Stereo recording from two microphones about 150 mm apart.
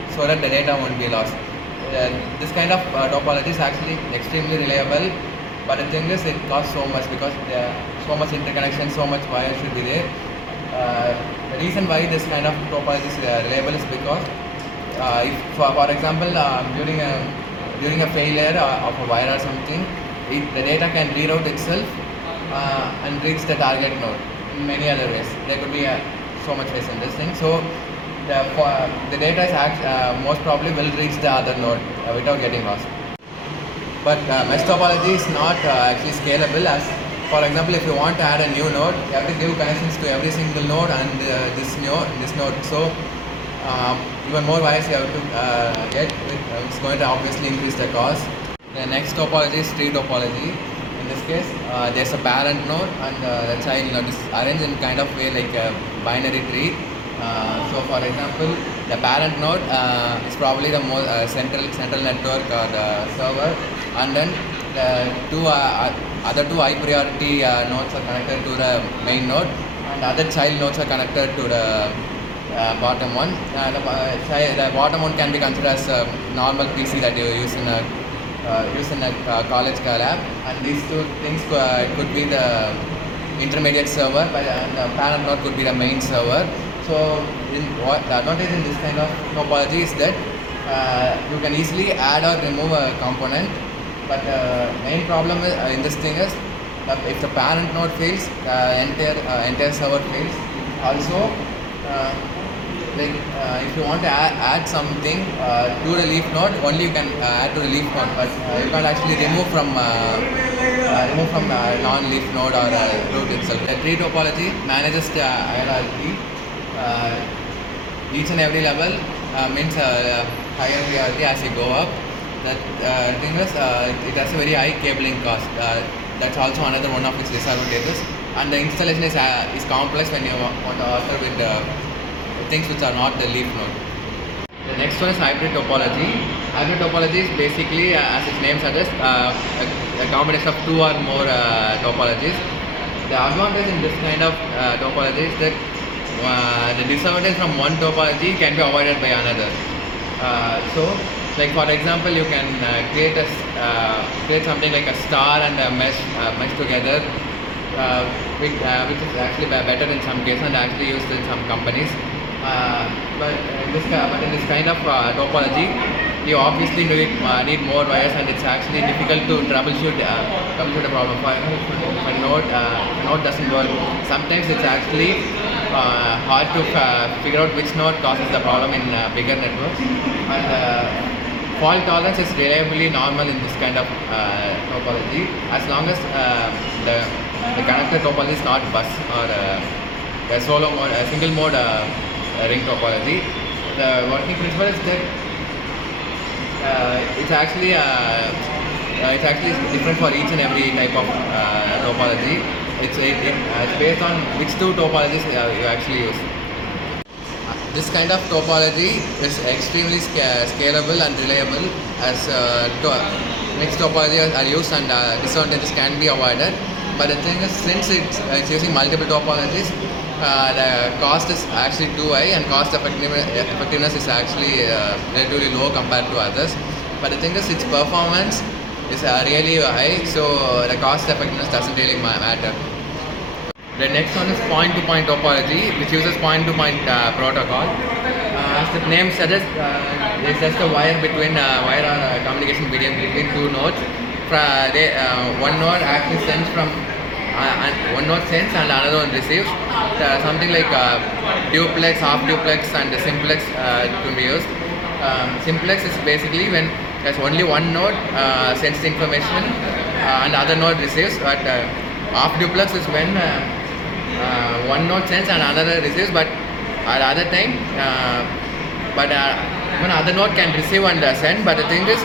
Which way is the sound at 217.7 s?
25° left (ahead or behind).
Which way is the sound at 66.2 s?
25° left (ahead or behind).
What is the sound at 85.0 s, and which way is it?
Speech, 20° left (ahead or behind).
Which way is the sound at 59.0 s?
20° left (ahead or behind).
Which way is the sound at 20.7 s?
20° left (ahead or behind).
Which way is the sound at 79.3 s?
25° left (ahead or behind).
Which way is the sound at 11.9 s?
20° left (ahead or behind).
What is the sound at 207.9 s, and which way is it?
A man's voice, 25° left (ahead or behind).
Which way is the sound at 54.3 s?
25° left (ahead or behind).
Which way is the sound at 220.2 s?
25° left (ahead or behind).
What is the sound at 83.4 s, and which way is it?
Speech, 25° left (ahead or behind).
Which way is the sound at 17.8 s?
20° left (ahead or behind).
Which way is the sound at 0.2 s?
20° left (ahead or behind).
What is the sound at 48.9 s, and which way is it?
Speech, 20° left (ahead or behind).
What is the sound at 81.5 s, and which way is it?
Speech, 60° left (ahead or behind).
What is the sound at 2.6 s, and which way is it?
A man's voice, 20° left (ahead or behind).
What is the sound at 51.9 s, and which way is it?
Speech, 20° left (ahead or behind).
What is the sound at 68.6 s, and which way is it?
Speech, 25° left (ahead or behind).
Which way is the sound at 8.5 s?
15° left (ahead or behind).